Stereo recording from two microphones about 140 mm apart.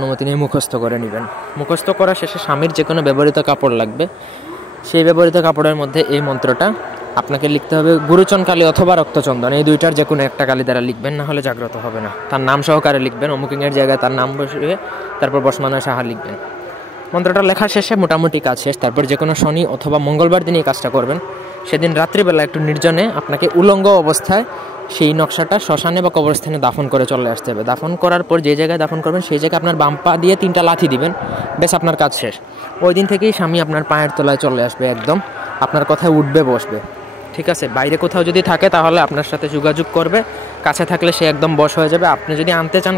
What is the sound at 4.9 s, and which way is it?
Speech, 20° right (ahead or behind).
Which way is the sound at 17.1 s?
15° left (ahead or behind).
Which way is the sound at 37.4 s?
20° left (ahead or behind).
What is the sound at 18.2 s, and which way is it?
Speech, 30° right (ahead or behind).